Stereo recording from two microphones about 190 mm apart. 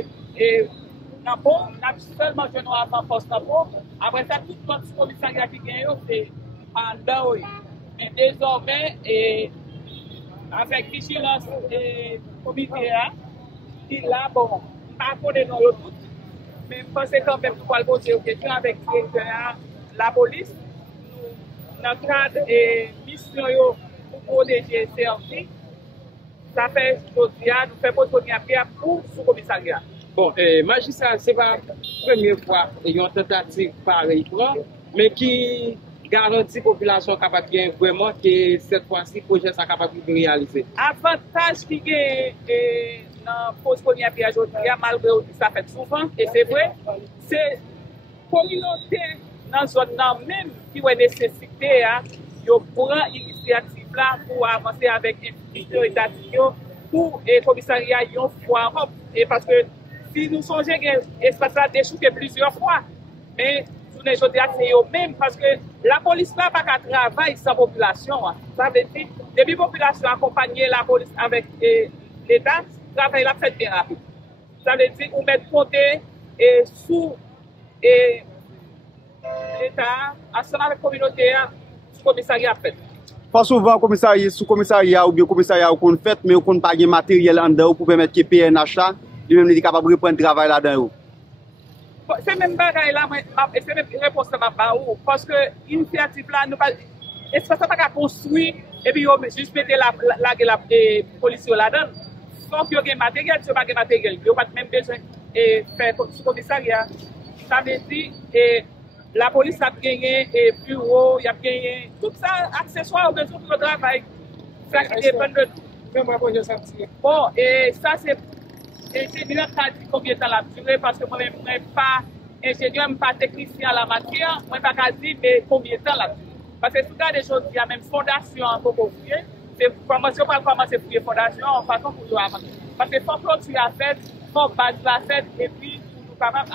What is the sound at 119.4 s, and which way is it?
Speech, centre (ahead or behind).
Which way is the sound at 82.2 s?
5° right (ahead or behind).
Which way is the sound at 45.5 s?
5° left (ahead or behind).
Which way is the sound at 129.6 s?
5° right (ahead or behind).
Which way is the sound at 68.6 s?
Centre (ahead or behind).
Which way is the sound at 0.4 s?
Centre (ahead or behind).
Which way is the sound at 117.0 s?
Centre (ahead or behind).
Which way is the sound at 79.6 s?
5° left (ahead or behind).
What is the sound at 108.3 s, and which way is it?
A man's voice, centre (ahead or behind).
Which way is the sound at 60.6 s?
Centre (ahead or behind).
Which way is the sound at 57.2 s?
Centre (ahead or behind).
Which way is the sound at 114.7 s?
Centre (ahead or behind).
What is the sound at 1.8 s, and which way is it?
Speech, 15° right (ahead or behind).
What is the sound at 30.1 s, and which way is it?
Speech, 60° right (ahead or behind).